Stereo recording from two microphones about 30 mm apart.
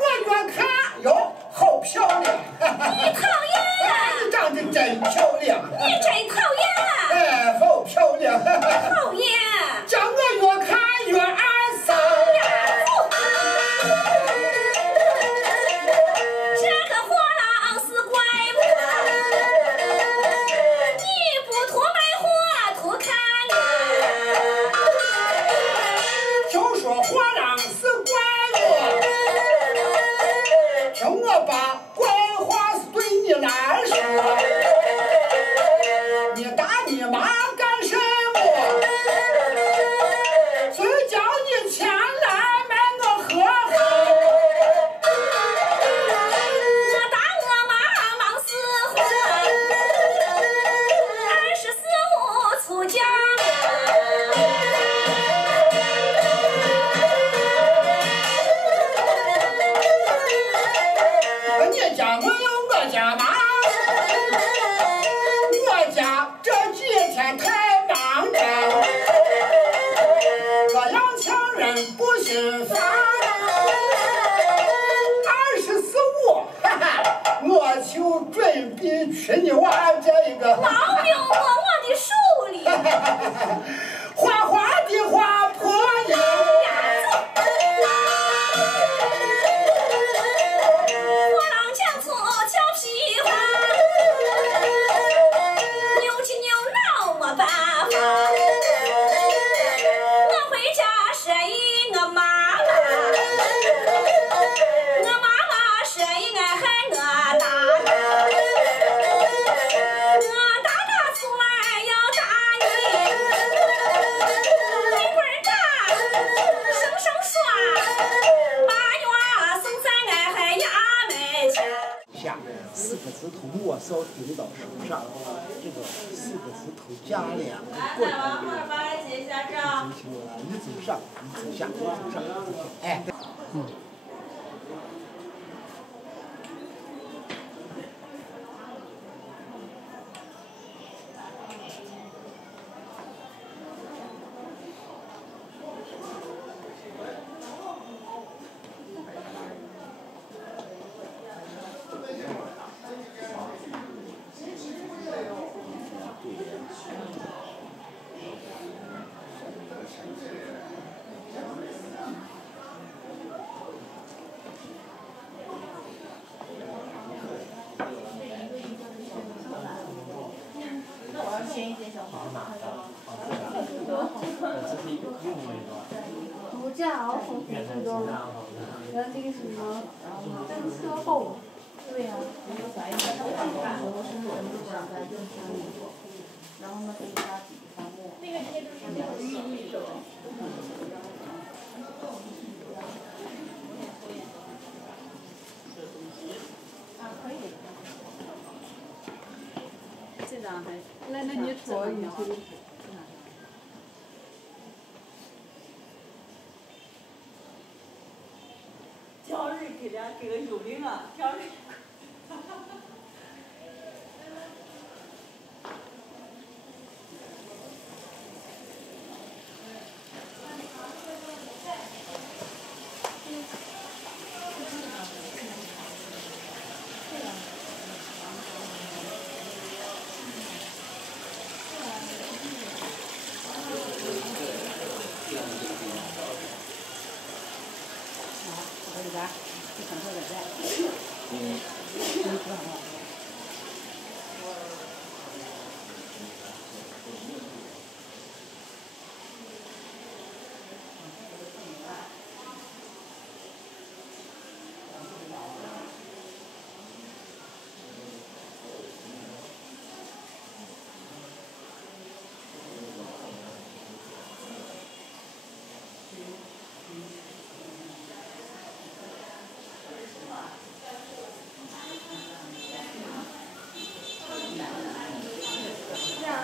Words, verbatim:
远远看，哟，好漂亮！你讨厌呀！你长得真漂亮！你真讨厌！哎，好漂亮！讨厌！叫我越看越爱骚。这个货郎是怪物，你不图卖货，图看我。就说货郎是怪物。 听我把怪话对你来说，你打你妈干什么？就叫你前来买我喝喝。我打我妈忙死活，二十四五出家。 家我有我家妈，我家这几天太忙着，洛阳情人不心烦。二十四五，哈哈，我就准备去你娃这一个老牛摸我的手里，花花的花婆娘。 四个字头末梢顶到手上，这个四个字头加两个棍儿，一走起来，一走上，一走下，一走上，一走下，哎，嗯。独家熬红红这种，然后这个什么单车后，对呀、啊，然后呢，可以加几个方面。那个这些都是那个细腻的。啊，可以。这张还，那那你戳一下。 挑日给俩给个有灵啊，挑日。这边，这上头在这。嗯。你知道吗？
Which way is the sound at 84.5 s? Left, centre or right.
Centre.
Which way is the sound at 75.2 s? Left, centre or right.
Centre.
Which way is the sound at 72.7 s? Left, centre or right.
Centre.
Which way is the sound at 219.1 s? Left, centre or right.
Centre.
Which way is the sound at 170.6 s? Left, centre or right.
Centre.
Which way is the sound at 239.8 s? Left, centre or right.
Centre.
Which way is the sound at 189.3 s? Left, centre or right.
Centre.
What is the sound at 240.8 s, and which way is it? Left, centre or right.
Music, centre.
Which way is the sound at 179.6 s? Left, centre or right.
Centre.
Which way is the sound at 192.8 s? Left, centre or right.
Centre.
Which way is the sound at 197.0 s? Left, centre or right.
Centre.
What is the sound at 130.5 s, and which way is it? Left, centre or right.
A woman's voice, centre.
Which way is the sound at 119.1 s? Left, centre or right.
Centre.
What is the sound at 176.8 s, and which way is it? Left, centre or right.
Speech, centre.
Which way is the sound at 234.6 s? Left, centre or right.
Centre.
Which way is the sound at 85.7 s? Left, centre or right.
Centre.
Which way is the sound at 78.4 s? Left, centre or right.
Centre.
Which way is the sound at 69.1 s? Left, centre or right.
Centre.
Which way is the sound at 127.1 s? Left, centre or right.
Centre.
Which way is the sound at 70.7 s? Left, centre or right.
Centre.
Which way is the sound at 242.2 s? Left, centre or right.
Centre.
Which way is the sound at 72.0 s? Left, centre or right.
Centre.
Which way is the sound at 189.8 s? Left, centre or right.
Centre.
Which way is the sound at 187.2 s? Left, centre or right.
Centre.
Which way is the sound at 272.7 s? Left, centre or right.
Centre.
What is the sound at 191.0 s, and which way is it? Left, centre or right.
Clip-clop, centre.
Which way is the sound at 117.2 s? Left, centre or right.
Centre.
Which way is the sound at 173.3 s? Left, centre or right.
Centre.